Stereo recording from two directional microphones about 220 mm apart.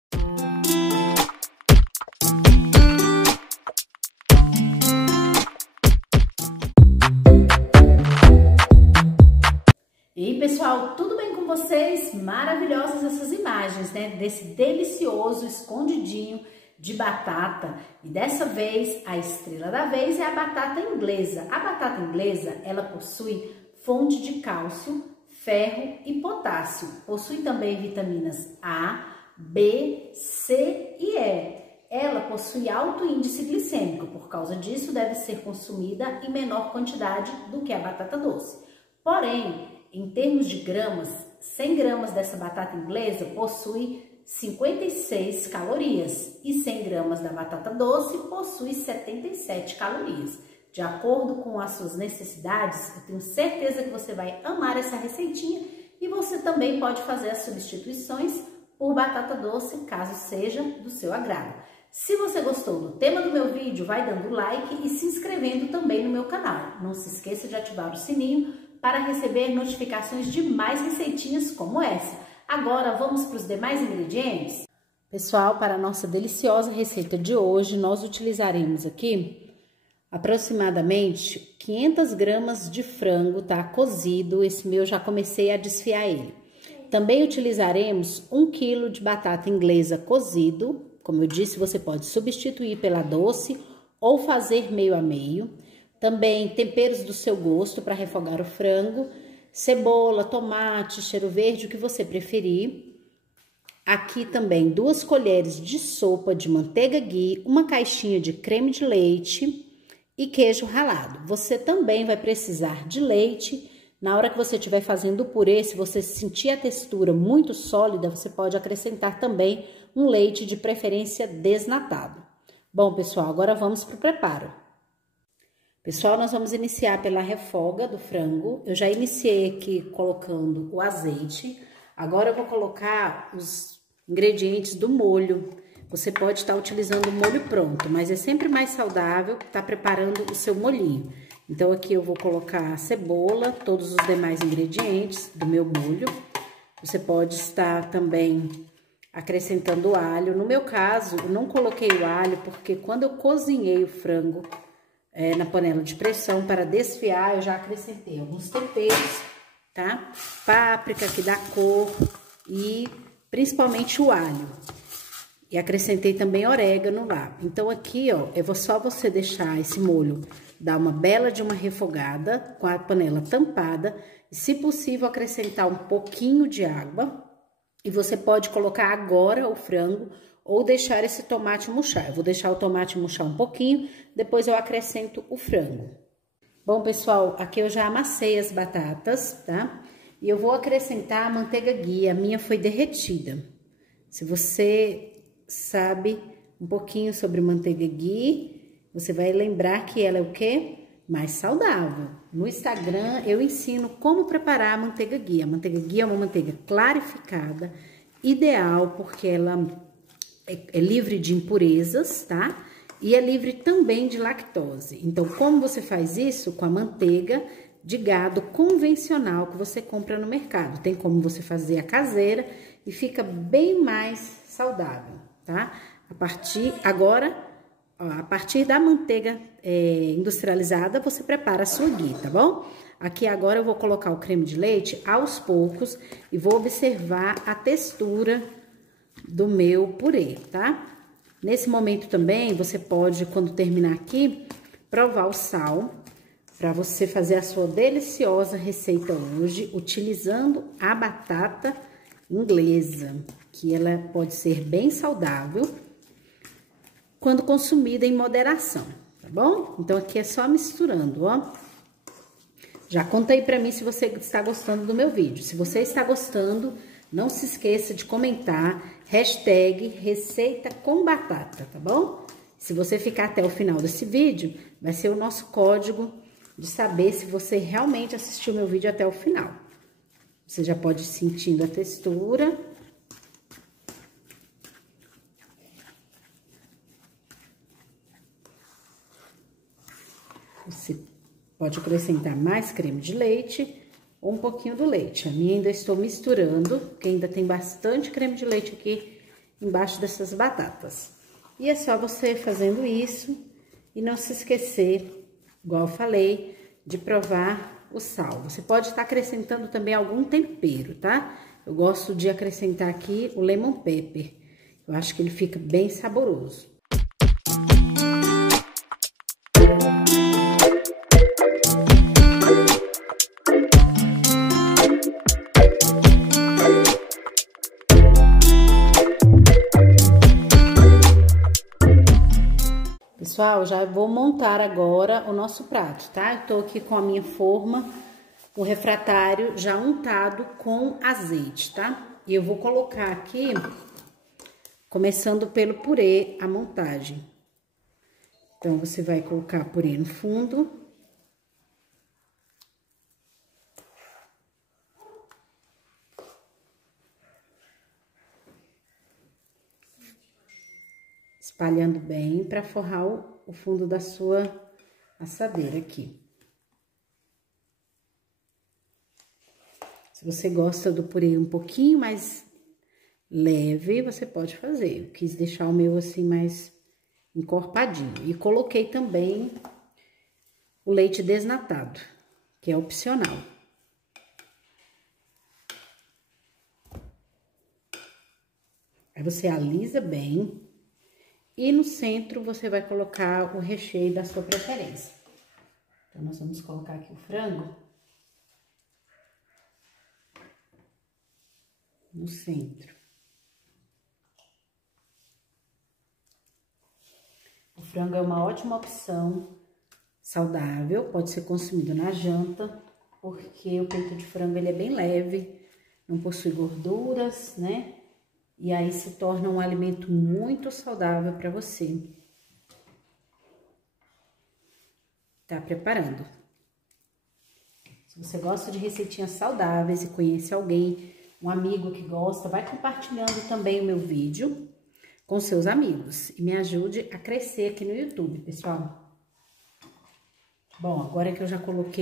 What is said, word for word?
E aí, pessoal, tudo bem com vocês? Maravilhosas essas imagens, né? Desse delicioso escondidinho de batata. E dessa vez, a estrela da vez é a batata inglesa. A batata inglesa, ela possui fonte de cálcio, ferro e potássio. Possui também vitaminas A, B, C e E. Ela possui alto índice glicêmico, por causa disso deve ser consumida em menor quantidade do que a batata doce. Porém, em termos de gramas, cem gramas dessa batata inglesa possui cinquenta e seis calorias e cem gramas da batata doce possui setenta e sete calorias. De acordo com as suas necessidades, eu tenho certeza que você vai amar essa receitinha e você também pode fazer as substituições por batata doce, caso seja do seu agrado. Se você gostou do tema do meu vídeo, vai dando like e se inscrevendo também no meu canal. Não se esqueça de ativar o sininho para receber notificações de mais receitinhas como essa. Agora vamos para os demais ingredientes? Pessoal, para a nossa deliciosa receita de hoje, nós utilizaremos aqui aproximadamente quinhentas gramas de frango, tá? Cozido, esse meu já comecei a desfiar ele. Também utilizaremos um quilo de batata inglesa cozido. Como eu disse, você pode substituir pela doce ou fazer meio a meio. Também temperos do seu gosto para refogar o frango, cebola, tomate, cheiro verde, o que você preferir. Aqui também duas colheres de sopa de manteiga ghee, uma caixinha de creme de leite e queijo ralado. Você também vai precisar de leite. Na hora que você estiver fazendo o purê, se você sentir a textura muito sólida, você pode acrescentar também um leite de preferência desnatado. Bom, pessoal, agora vamos para o preparo. Pessoal, nós vamos iniciar pela refoga do frango. Eu já iniciei aqui colocando o azeite. Agora eu vou colocar os ingredientes do molho. Você pode estar utilizando o molho pronto, mas é sempre mais saudável estar preparando o seu molhinho. Então, aqui eu vou colocar a cebola, todos os demais ingredientes do meu molho. Você pode estar também acrescentando o alho. No meu caso, eu não coloquei o alho porque quando eu cozinhei o frango É, na panela de pressão para desfiar, eu já acrescentei alguns temperos, tá? Páprica, que dá cor, e principalmente o alho. E acrescentei também orégano lá. Então, aqui, ó, é só você deixar esse molho dar uma bela de uma refogada com a panela tampada. E, se possível, acrescentar um pouquinho de água. E você pode colocar agora o frango ou deixar esse tomate murchar. Eu vou deixar o tomate murchar um pouquinho, depois eu acrescento o frango. Bom, pessoal, aqui eu já amassei as batatas, tá? E eu vou acrescentar a manteiga ghee, a minha foi derretida. Se você sabe um pouquinho sobre manteiga ghee, você vai lembrar que ela é o quê? Mais saudável. No Instagram eu ensino como preparar a manteiga ghee. A manteiga ghee é uma manteiga clarificada, ideal porque ela é livre de impurezas, tá? E é livre também de lactose. Então, como você faz isso? Com a manteiga de gado convencional que você compra no mercado. Tem como você fazer a caseira e fica bem mais saudável, tá? A partir, agora, ó, a partir da manteiga é, industrializada, você prepara a sua ghee, tá bom? Aqui agora eu vou colocar o creme de leite aos poucos e vou observar a textura do meu purê, tá? Nesse momento também, você pode, quando terminar aqui, provar o sal, para você fazer a sua deliciosa receita hoje, utilizando a batata inglesa, que ela pode ser bem saudável, quando consumida em moderação, tá bom? Então, aqui é só misturando, ó. Já conta aí pra mim se você está gostando do meu vídeo. Se você está gostando, não se esqueça de comentar, hashtag receita com batata, tá bom? Se você ficar até o final desse vídeo, vai ser o nosso código de saber se você realmente assistiu meu vídeo até o final. Você já pode ir sentindo a textura. Você pode acrescentar mais creme de leite ou um pouquinho do leite. A minha ainda estou misturando, porque ainda tem bastante creme de leite aqui embaixo dessas batatas. E é só você fazendo isso e não se esquecer, igual eu falei, de provar o sal. Você pode estar acrescentando também algum tempero, tá? Eu gosto de acrescentar aqui o lemon pepper. Eu acho que ele fica bem saboroso. Pessoal, já vou montar agora o nosso prato, tá? Eu tô aqui com a minha forma, o refratário já untado com azeite, tá? E eu vou colocar aqui, começando pelo purê, a montagem. Então, você vai colocar purê no fundo. Espalhando bem para forrar o, o fundo da sua assadeira aqui. Se você gosta do purê um pouquinho mais leve, você pode fazer. Eu quis deixar o meu assim mais encorpadinho. E coloquei também o leite desnatado, que é opcional. Aí você alisa bem. E no centro, você vai colocar o recheio da sua preferência. Então, nós vamos colocar aqui o frango no centro. O frango é uma ótima opção, saudável, pode ser consumido na janta, porque o peito de frango ele é bem leve, não possui gorduras, né? E aí se torna um alimento muito saudável para você. Tá preparando. Se você gosta de receitinhas saudáveis e conhece alguém, um amigo que gosta, vai compartilhando também o meu vídeo com seus amigos. E me ajude a crescer aqui no YouTube, pessoal. Bom, agora que eu já coloquei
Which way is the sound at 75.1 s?
15° right (ahead or behind).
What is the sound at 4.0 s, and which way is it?
Music, centre (ahead or behind).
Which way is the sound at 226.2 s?
50° right (ahead or behind).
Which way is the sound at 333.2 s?
20° right (ahead or behind).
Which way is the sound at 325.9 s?
Centre (ahead or behind).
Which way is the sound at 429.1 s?
45° right (ahead or behind).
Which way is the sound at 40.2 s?
5° left (ahead or behind).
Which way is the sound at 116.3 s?
25° right (ahead or behind).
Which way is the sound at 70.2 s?
5° left (ahead or behind).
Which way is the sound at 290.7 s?
40° right (ahead or behind).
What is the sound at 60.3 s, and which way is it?
A woman's voice, 5° left (ahead or behind).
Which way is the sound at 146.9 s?
50° right (ahead or behind).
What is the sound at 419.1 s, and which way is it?
A woman's voice, 45° right (ahead or behind).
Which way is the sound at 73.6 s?
5° left (ahead or behind).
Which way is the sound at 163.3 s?
45° right (ahead or behind).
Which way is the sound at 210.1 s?
50° right (ahead or behind).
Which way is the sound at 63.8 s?
10° left (ahead or behind).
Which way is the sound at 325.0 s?
Centre (ahead or behind).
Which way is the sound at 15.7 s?
15° left (ahead or behind).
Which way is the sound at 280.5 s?
45° right (ahead or behind).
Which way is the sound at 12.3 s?
10° left (ahead or behind).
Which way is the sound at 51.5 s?
5° left (ahead or behind).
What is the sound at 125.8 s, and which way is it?
A woman's voice, 30° right (ahead or behind).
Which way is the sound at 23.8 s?
5° left (ahead or behind).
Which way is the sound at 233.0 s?
50° right (ahead or behind).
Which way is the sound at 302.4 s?
35° right (ahead or behind).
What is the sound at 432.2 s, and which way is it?
Speech, 35° right (ahead or behind).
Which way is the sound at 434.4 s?
45° right (ahead or behind).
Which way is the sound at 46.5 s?
5° left (ahead or behind).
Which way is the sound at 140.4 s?
50° right (ahead or behind).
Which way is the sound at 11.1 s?
10° left (ahead or behind).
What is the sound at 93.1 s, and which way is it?
Speech, 25° right (ahead or behind).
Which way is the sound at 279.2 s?
45° right (ahead or behind).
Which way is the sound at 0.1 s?
Centre (ahead or behind).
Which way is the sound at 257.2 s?
50° right (ahead or behind).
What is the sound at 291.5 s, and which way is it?
A woman's voice, 40° right (ahead or behind).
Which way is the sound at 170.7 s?
45° right (ahead or behind).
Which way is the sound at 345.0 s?
40° right (ahead or behind).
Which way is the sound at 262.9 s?
40° right (ahead or behind).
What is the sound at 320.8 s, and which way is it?
Music, centre (ahead or behind).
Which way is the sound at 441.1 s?
40° right (ahead or behind).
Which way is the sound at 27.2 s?
10° left (ahead or behind).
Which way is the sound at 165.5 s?
45° right (ahead or behind).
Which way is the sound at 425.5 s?
50° right (ahead or behind).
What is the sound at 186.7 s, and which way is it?
A woman's voice, 20° right (ahead or behind).